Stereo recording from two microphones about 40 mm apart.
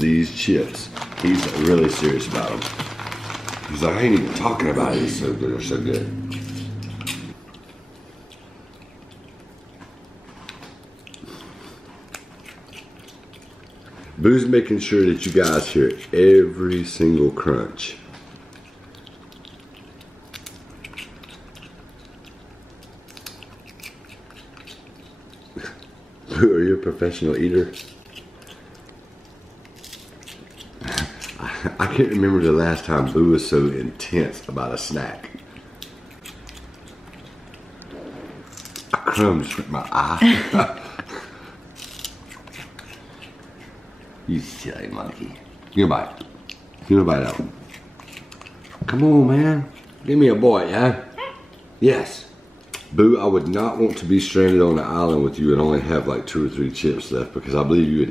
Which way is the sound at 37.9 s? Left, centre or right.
Centre.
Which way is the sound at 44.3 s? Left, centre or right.
Centre.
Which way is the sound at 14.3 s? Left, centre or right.
Centre.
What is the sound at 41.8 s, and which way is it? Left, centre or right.
Scissors, centre.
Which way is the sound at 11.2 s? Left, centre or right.
Centre.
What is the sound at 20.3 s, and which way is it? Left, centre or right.
Crushing, centre.